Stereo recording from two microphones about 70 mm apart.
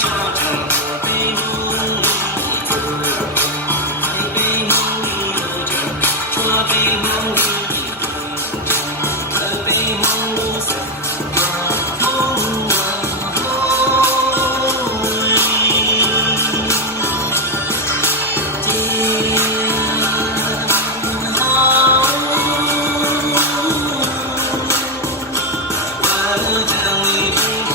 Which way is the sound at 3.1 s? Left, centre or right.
Left.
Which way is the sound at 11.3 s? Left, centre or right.
Left.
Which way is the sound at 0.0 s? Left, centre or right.
Left.